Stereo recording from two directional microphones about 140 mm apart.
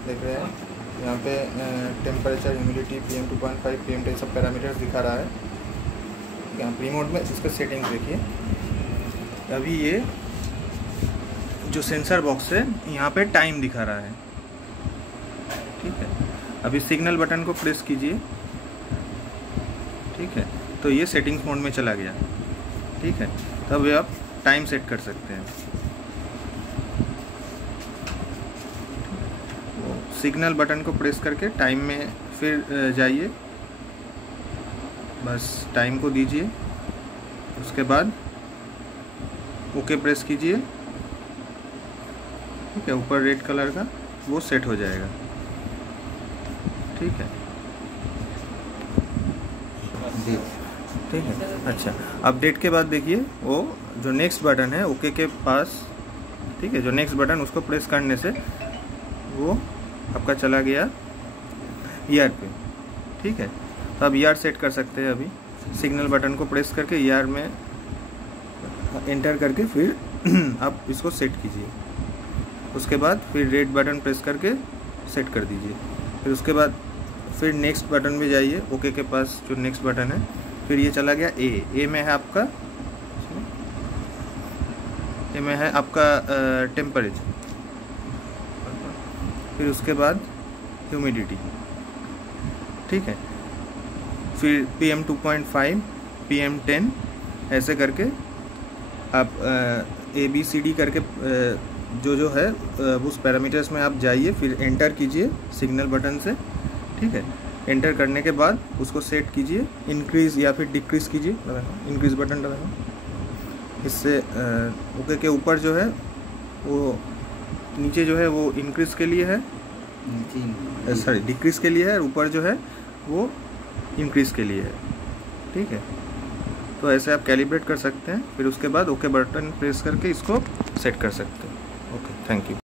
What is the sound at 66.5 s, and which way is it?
Speech, 10° left (ahead or behind).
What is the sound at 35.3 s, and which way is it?
Speech, 10° left (ahead or behind).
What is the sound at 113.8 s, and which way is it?
Speech, 25° left (ahead or behind).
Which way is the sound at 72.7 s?
15° left (ahead or behind).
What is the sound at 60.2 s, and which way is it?
Speech, 15° left (ahead or behind).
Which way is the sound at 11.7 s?
Centre (ahead or behind).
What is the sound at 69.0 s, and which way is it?
A man's voice, 20° left (ahead or behind).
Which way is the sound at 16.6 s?
10° left (ahead or behind).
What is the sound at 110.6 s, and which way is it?
Speech, 25° left (ahead or behind).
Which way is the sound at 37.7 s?
10° left (ahead or behind).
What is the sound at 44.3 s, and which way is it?
Speech, 5° left (ahead or behind).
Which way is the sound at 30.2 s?
5° left (ahead or behind).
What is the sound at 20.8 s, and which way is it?
Speech, 5° left (ahead or behind).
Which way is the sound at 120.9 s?
20° left (ahead or behind).